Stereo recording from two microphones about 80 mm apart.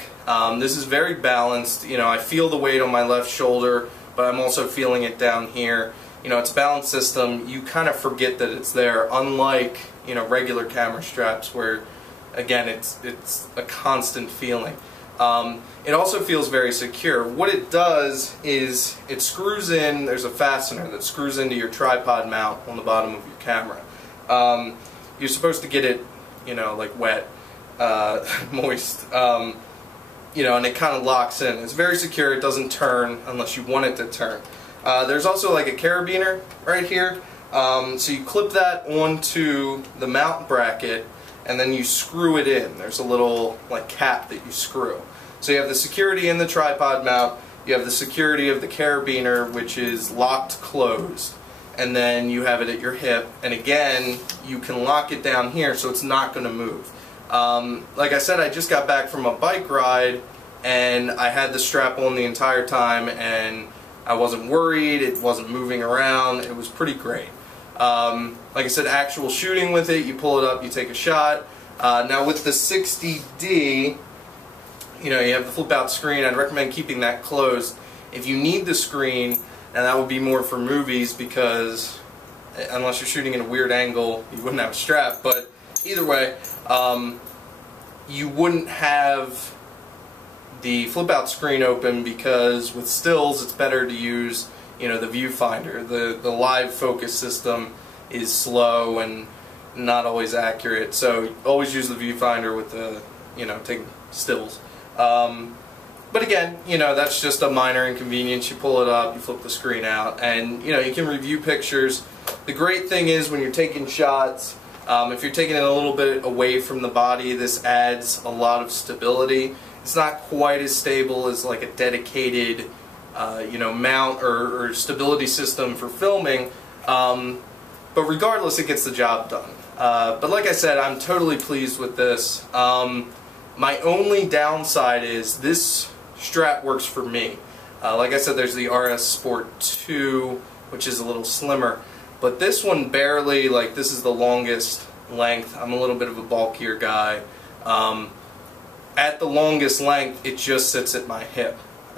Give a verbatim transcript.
Um, this is very balanced. You know, I feel the weight on my left shoulder, but I'm also feeling it down here. You know, it's a balanced system. You kind of forget that it's there, unlike, you know, regular camera straps where, again, it's, it's a constant feeling. Um, it also feels very secure. What it does is it screws in, there's a fastener that screws into your tripod mount on the bottom of your camera. Um, you're supposed to get it, you know, like wet, uh, moist, um, you know, and it kind of locks in. It's very secure. It doesn't turn unless you want it to turn. Uh, there's also like a carabiner right here. Um, so you clip that onto the mount bracket and then you screw it in. There's a little like cap that you screw. So you have the security in the tripod mount, you have the security of the carabiner, which is locked closed, and then you have it at your hip, and again you can lock it down here so it's not going to move. Um, like I said, I just got back from a bike ride and I had the strap on the entire time and I wasn't worried, it wasn't moving around, it was pretty great. Um, like I said, actual shooting with it, you pull it up, you take a shot. Uh, now with the sixty D, you know, you have the flip out screen. I'd recommend keeping that closed. If you need the screen, and that would be more for movies because unless you're shooting in a weird angle, you wouldn't have a strap, but either way, um, you wouldn't have the flip out screen open because with stills it's better to use, you know, the viewfinder. The, the live focus system is slow and not always accurate, so always use the viewfinder with the, you know, taking stills. Um, but again, you know, that's just a minor inconvenience. You pull it up, you flip the screen out, and you know, you can review pictures. The great thing is when you're taking shots, um, if you're taking it a little bit away from the body, this adds a lot of stability. It's not quite as stable as like a dedicated uh, you know, mount or, or stability system for filming, um, but regardless, it gets the job done. Uh, but like I said, I'm totally pleased with this. Um, my only downside is this strap works for me. Uh, like I said, there's the R S Sport two, which is a little slimmer, but this one barely, like this is the longest length. I'm a little bit of a bulkier guy. Um, at the longest length, it just sits at my hip.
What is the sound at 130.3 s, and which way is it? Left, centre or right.
Speech, centre.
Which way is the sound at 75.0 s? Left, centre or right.
Centre.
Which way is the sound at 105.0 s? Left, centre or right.
Centre.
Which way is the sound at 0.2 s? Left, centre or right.
Centre.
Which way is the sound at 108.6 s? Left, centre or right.
Centre.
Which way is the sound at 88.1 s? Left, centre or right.
Centre.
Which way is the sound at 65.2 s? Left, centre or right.
Centre.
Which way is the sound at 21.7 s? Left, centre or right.
Centre.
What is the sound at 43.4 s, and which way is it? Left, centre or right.
Speech, centre.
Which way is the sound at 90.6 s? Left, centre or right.
Centre.